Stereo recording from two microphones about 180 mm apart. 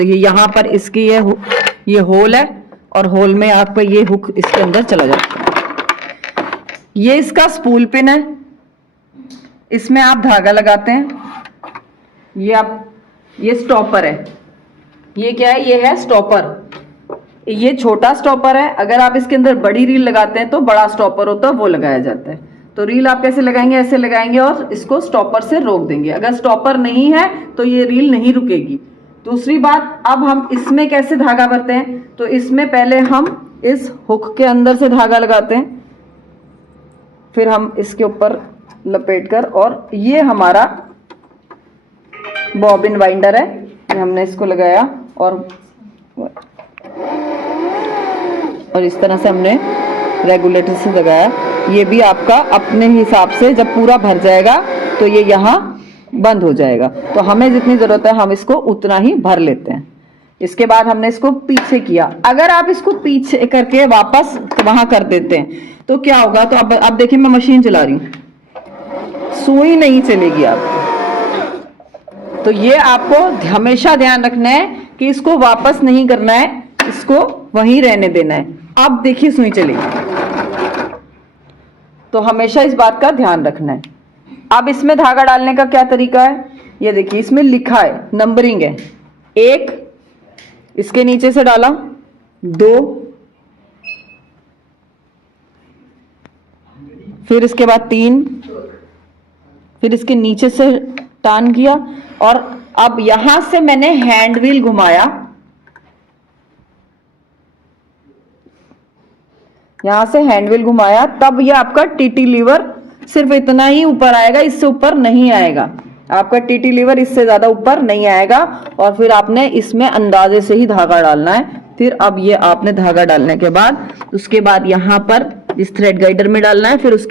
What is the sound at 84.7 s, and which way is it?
A woman's voice, centre (ahead or behind).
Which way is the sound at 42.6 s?
15° right (ahead or behind).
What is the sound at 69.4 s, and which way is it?
A woman's voice, 40° right (ahead or behind).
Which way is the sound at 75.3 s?
35° right (ahead or behind).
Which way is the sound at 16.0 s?
45° left (ahead or behind).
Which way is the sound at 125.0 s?
70° right (ahead or behind).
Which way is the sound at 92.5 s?
50° right (ahead or behind).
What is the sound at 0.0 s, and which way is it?
A man's voice, 50° right (ahead or behind).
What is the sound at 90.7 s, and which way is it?
Speech, 25° right (ahead or behind).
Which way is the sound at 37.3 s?
30° right (ahead or behind).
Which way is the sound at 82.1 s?
30° right (ahead or behind).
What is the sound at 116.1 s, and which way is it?
A woman's voice, 15° right (ahead or behind).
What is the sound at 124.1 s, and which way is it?
Speech, 60° right (ahead or behind).